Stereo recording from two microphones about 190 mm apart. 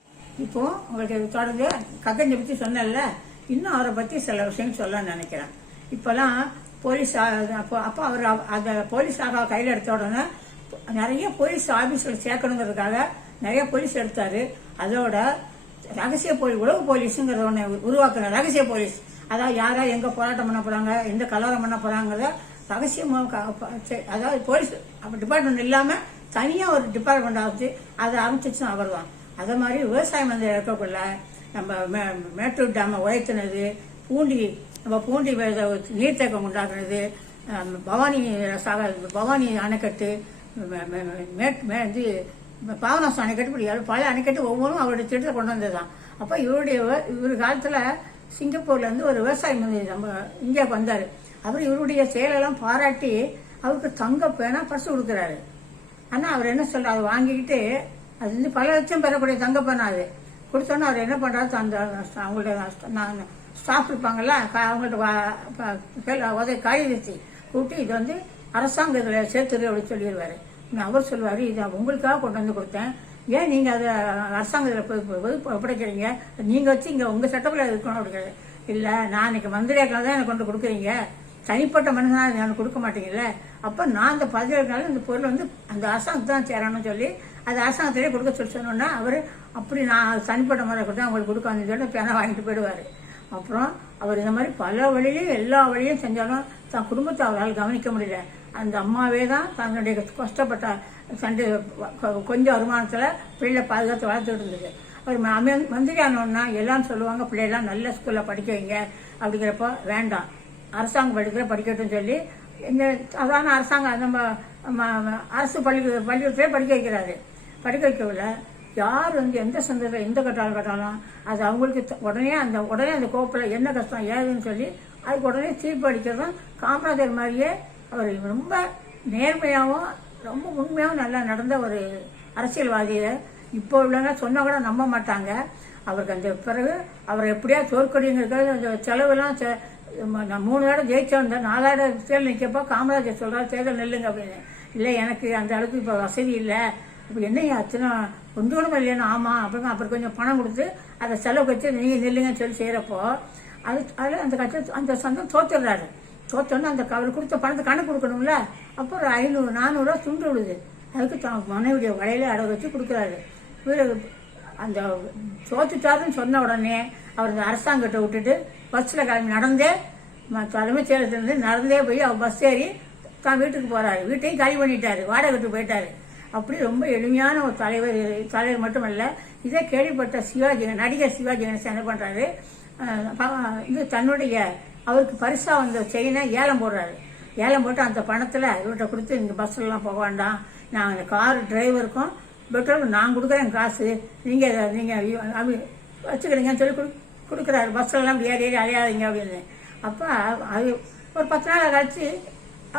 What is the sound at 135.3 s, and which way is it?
A woman's voice, 10° right (ahead or behind).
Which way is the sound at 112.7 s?
10° right (ahead or behind).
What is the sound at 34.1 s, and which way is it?
A woman's voice, 35° right (ahead or behind).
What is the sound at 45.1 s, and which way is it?
A woman's voice, 5° right (ahead or behind).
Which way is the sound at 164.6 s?
10° right (ahead or behind).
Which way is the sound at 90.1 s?
10° right (ahead or behind).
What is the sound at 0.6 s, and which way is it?
A woman's voice, 5° right (ahead or behind).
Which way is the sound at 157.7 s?
10° right (ahead or behind).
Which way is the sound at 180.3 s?
10° right (ahead or behind).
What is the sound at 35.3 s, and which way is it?
A woman's voice, 5° right (ahead or behind).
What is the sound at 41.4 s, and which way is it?
A woman's voice, 5° right (ahead or behind).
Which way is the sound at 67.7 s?
10° right (ahead or behind).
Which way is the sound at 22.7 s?
10° right (ahead or behind).